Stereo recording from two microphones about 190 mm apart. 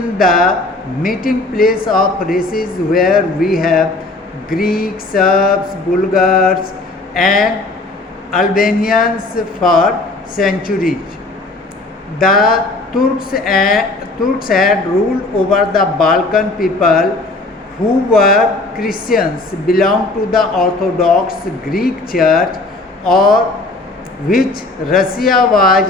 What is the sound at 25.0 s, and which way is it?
Speech, 50° left (ahead or behind).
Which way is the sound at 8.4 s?
50° left (ahead or behind).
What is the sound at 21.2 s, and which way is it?
Speech, 50° left (ahead or behind).